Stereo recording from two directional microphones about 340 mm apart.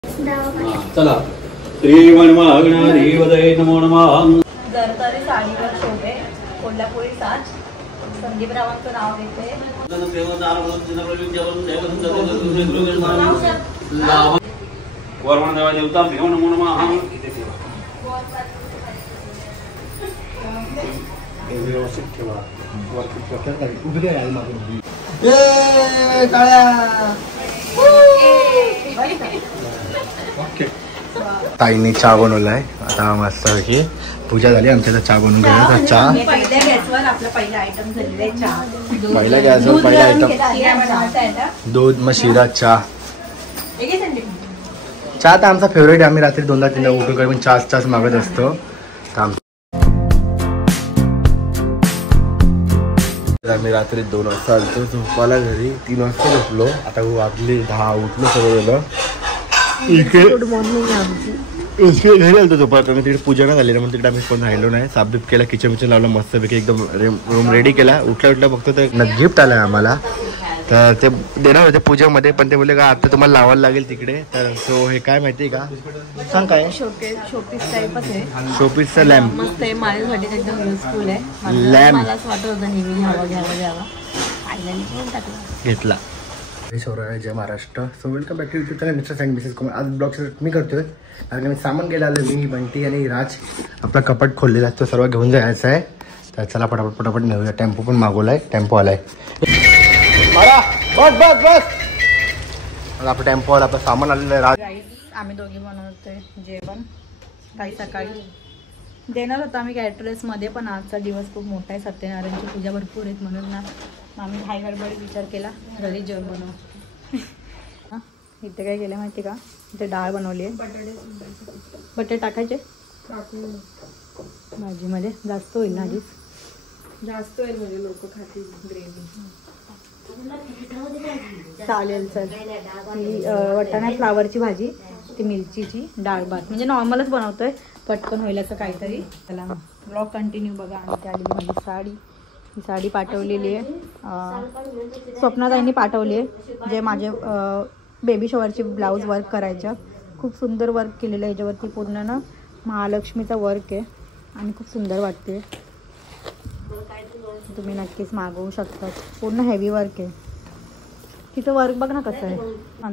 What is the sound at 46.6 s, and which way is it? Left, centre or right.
Speech, centre.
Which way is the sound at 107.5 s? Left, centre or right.
Centre.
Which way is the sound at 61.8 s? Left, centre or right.
Centre.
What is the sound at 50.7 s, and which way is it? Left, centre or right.
Music, centre.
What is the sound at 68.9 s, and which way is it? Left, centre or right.
Speech, centre.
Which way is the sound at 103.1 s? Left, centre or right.
Centre.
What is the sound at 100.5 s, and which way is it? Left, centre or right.
Music, right.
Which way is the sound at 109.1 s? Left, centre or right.
Centre.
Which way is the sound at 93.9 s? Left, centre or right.
Centre.